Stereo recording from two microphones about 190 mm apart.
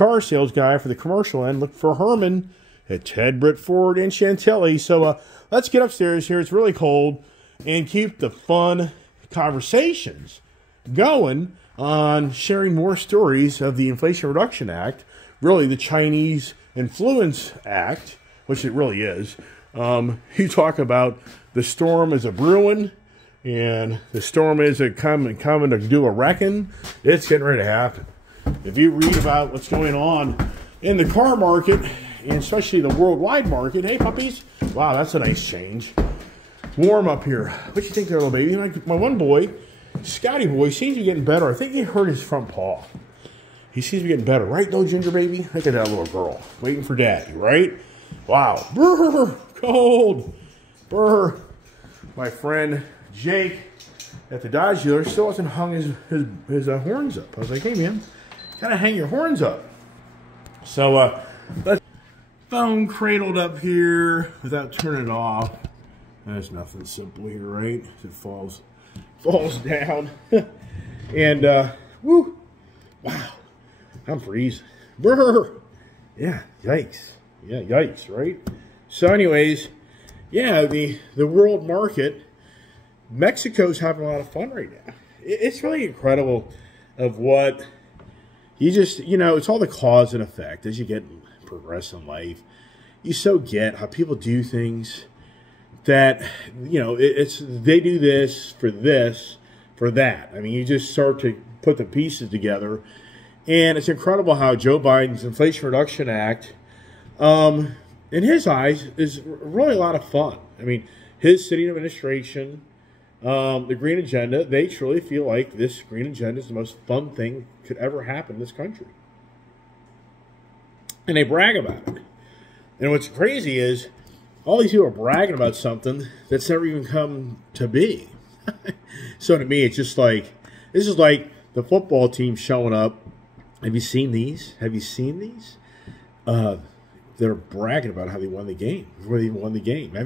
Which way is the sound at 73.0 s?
35° right (ahead or behind).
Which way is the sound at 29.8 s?
40° right (ahead or behind).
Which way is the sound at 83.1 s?
5° left (ahead or behind).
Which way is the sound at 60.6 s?
25° right (ahead or behind).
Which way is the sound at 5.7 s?
30° right (ahead or behind).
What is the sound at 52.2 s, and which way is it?
A man's voice, 10° right (ahead or behind).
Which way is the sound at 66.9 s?
30° right (ahead or behind).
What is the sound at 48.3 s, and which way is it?
Speech, 25° right (ahead or behind).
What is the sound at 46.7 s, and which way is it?
Speech, 20° right (ahead or behind).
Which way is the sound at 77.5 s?
5° right (ahead or behind).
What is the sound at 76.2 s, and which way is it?
Speech, 15° left (ahead or behind).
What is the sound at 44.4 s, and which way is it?
Speech, 20° right (ahead or behind).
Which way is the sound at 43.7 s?
40° right (ahead or behind).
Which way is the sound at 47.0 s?
40° right (ahead or behind).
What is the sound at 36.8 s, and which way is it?
Speech, 5° right (ahead or behind).